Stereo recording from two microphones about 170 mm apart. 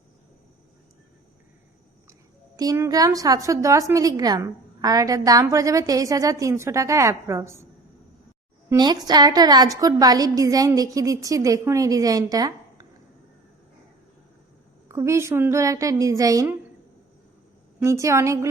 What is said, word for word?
তিন গ্রাম সাতশো দশ মিলিগ্রাম, আর এটার দাম পড়ে যাবে তেইশ হাজার তিনশো টাকা অ্যাপ্রক্স। নেক্সট আর একটা রাজকোট বালির ডিজাইন দেখিয়ে দিচ্ছি। দেখুন এই ডিজাইনটা খুবই সুন্দর একটা ডিজাইন, নিচে অনেকগুলো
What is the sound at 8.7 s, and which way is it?
A woman's voice, 25° right (ahead or behind).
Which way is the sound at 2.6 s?
20° right (ahead or behind).